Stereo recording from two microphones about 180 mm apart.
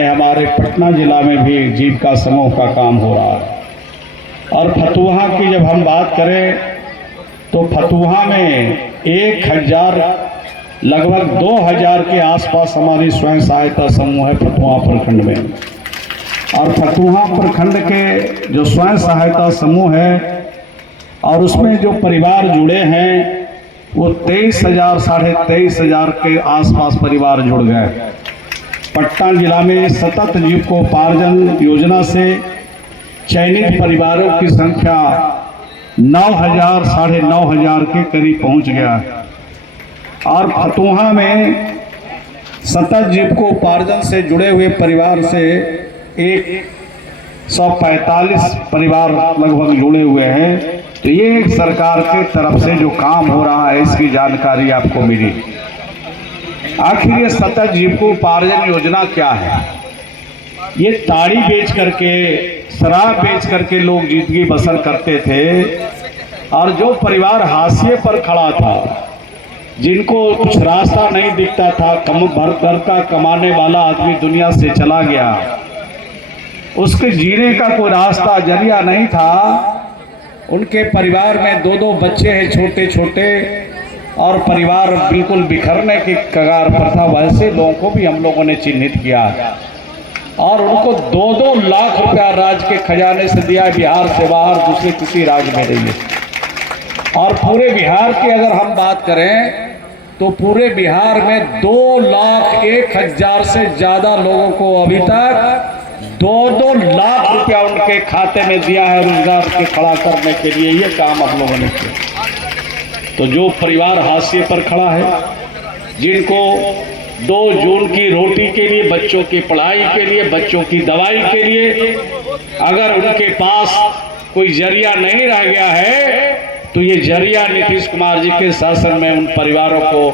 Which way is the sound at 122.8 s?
55° left (ahead or behind).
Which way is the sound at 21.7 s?
50° left (ahead or behind).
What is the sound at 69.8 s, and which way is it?
A man's voice, 50° left (ahead or behind).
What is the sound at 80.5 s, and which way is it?
A man's voice, 65° left (ahead or behind).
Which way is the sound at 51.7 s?
30° left (ahead or behind).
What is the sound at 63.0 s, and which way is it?
A man's voice, 50° left (ahead or behind).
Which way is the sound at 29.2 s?
50° left (ahead or behind).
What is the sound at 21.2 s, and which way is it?
A man's voice, 50° left (ahead or behind).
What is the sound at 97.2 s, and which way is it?
A man's voice, 50° left (ahead or behind).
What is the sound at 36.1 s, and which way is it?
A man's voice, 50° left (ahead or behind).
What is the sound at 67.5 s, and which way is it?
A man's voice, 50° left (ahead or behind).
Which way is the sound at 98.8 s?
65° left (ahead or behind).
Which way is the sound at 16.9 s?
50° left (ahead or behind).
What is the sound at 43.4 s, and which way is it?
A man's voice, 65° left (ahead or behind).